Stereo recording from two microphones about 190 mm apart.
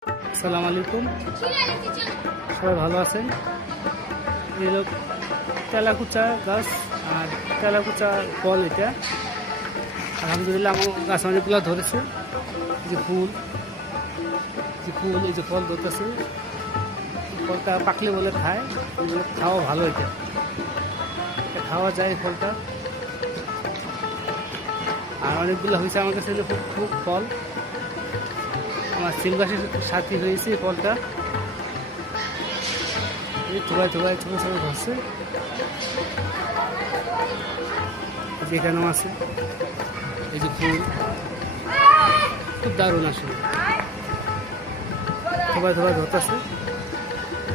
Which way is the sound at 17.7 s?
15° right (ahead or behind).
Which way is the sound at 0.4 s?
10° right (ahead or behind).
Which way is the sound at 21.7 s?
15° right (ahead or behind).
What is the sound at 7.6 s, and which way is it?
Speech, 15° right (ahead or behind).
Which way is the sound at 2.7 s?
10° right (ahead or behind).